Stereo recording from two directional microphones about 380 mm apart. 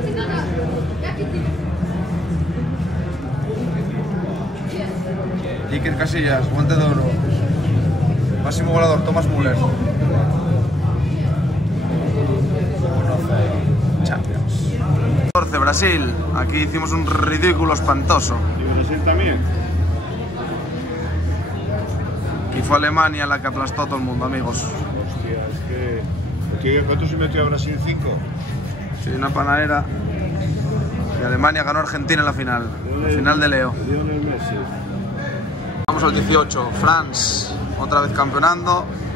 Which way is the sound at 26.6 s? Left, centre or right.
Centre.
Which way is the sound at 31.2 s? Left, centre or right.
Centre.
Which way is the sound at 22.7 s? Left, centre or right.
Centre.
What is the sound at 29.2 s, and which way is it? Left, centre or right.
Speech, centre.